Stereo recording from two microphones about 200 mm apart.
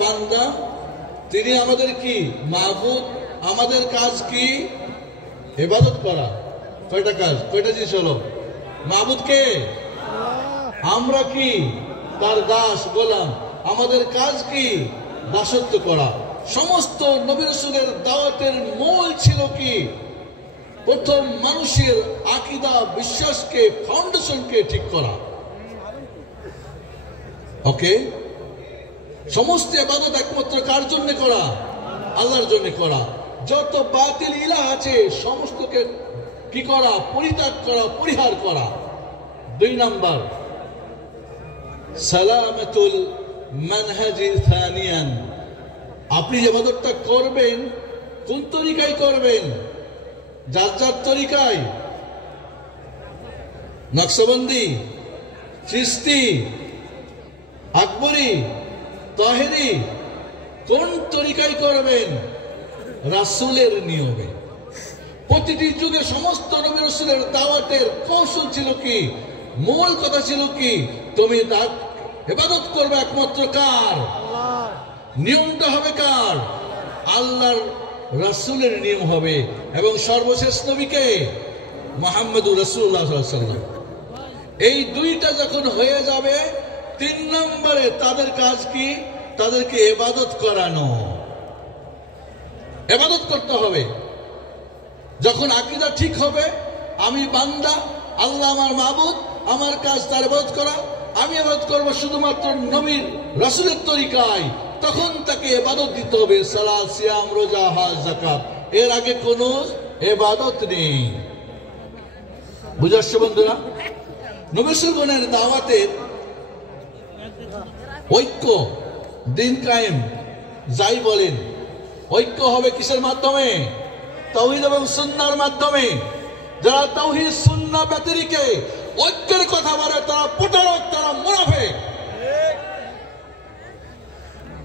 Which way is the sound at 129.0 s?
55° right (ahead or behind).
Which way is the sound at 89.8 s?
65° right (ahead or behind).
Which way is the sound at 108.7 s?
40° right (ahead or behind).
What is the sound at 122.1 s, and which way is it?
A man's voice, 30° left (ahead or behind).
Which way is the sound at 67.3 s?
55° right (ahead or behind).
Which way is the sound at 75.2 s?
55° right (ahead or behind).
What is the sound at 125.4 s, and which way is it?
A man's voice, centre (ahead or behind).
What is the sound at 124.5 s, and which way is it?
A man's voice, 20° right (ahead or behind).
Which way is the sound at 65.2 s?
50° right (ahead or behind).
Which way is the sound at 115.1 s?
55° left (ahead or behind).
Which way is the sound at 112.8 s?
15° left (ahead or behind).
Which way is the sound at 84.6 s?
55° right (ahead or behind).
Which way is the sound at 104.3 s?
20° right (ahead or behind).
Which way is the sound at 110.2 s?
15° right (ahead or behind).